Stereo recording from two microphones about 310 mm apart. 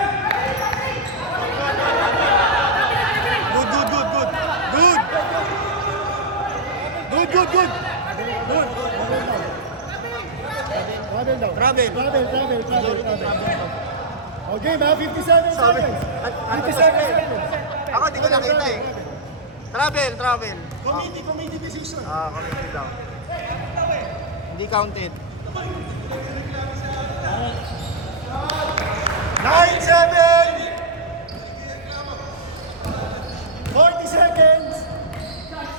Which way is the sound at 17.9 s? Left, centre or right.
Centre.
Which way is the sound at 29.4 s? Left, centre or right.
Centre.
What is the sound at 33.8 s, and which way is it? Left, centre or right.
Basketball bounce, right.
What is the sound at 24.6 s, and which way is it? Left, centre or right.
Speech, centre.